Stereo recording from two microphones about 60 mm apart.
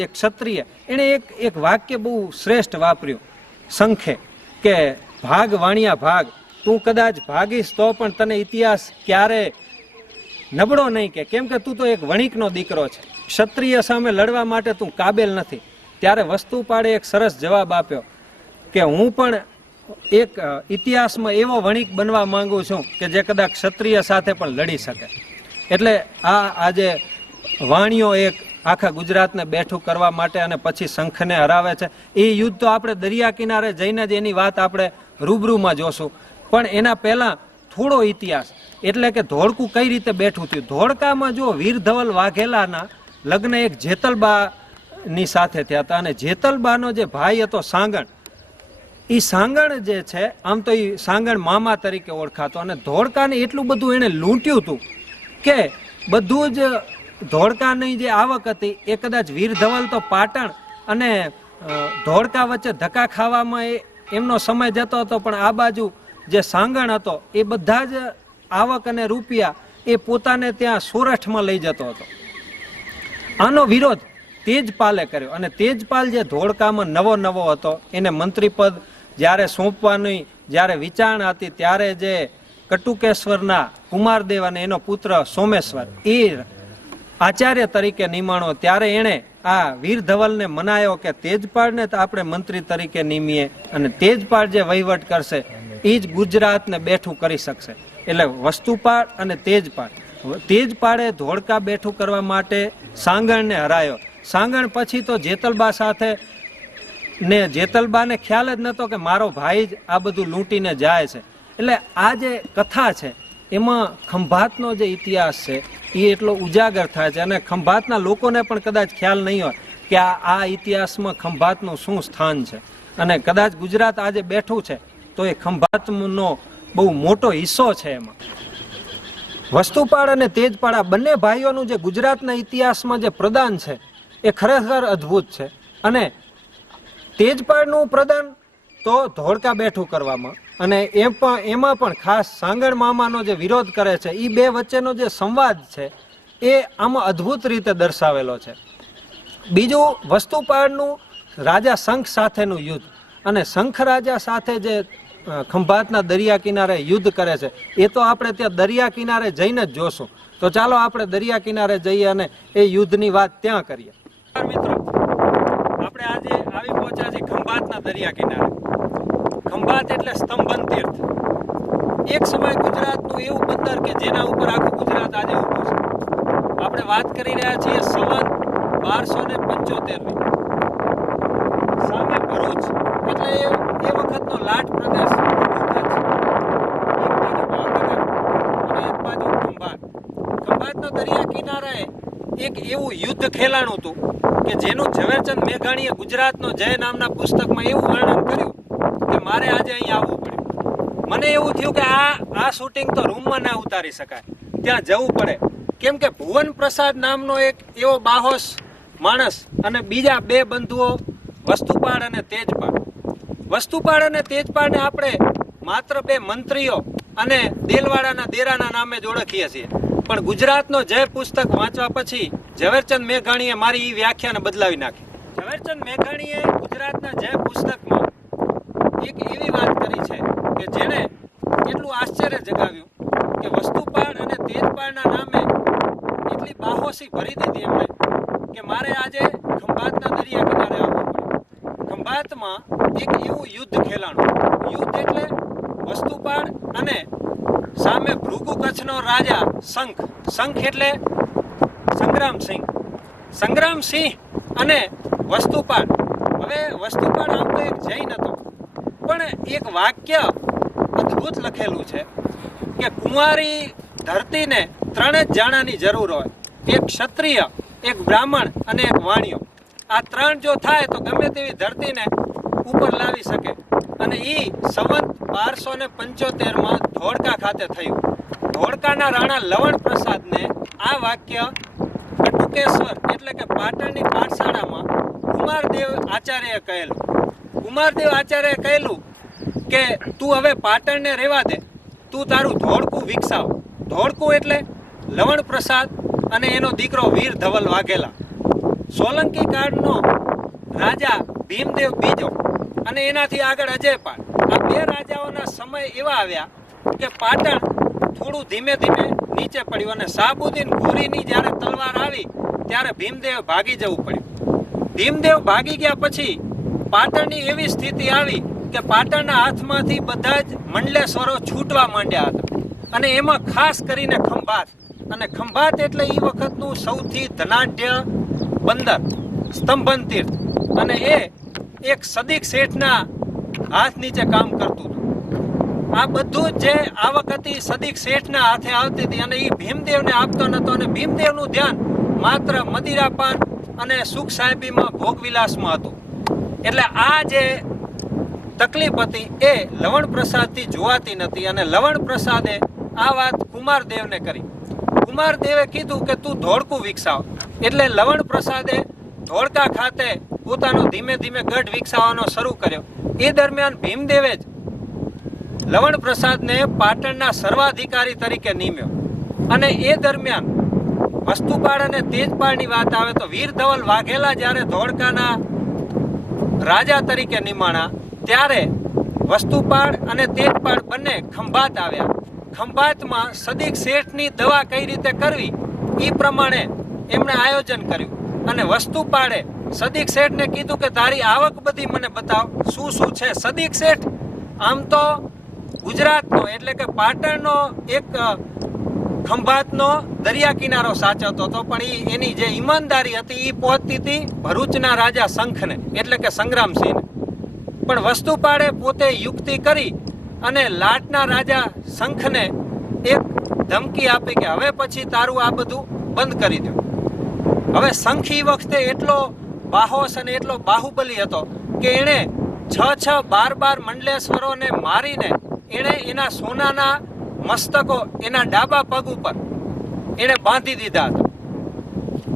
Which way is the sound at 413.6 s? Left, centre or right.
Centre.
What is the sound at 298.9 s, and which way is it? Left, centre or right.
Speech, centre.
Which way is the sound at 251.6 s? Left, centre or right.
Left.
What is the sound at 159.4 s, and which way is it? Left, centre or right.
Speech, centre.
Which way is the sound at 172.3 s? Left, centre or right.
Centre.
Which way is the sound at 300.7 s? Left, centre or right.
Centre.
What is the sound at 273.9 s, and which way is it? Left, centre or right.
Speech, centre.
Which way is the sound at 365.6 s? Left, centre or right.
Centre.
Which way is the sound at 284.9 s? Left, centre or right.
Left.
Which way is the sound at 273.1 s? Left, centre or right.
Centre.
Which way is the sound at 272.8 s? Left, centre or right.
Centre.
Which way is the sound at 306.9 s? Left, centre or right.
Left.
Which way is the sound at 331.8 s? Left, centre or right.
Centre.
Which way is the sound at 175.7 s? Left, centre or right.
Left.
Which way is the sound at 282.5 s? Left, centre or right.
Centre.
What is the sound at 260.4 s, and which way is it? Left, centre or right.
Vehicle, left.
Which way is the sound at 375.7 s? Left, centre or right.
Left.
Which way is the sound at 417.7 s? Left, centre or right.
Centre.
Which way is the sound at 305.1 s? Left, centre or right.
Centre.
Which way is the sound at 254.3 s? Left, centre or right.
Left.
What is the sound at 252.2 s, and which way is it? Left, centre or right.
Speech, centre.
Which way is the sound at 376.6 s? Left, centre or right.
Centre.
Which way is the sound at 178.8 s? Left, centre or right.
Centre.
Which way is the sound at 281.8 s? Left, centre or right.
Left.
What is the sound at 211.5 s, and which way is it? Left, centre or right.
Speech, left.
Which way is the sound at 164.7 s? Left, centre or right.
Left.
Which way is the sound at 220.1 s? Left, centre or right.
Centre.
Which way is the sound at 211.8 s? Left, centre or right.
Centre.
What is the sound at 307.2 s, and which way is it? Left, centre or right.
Speech, centre.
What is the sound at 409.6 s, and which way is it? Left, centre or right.
Speech, centre.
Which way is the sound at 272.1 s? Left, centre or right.
Left.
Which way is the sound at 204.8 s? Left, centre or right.
Centre.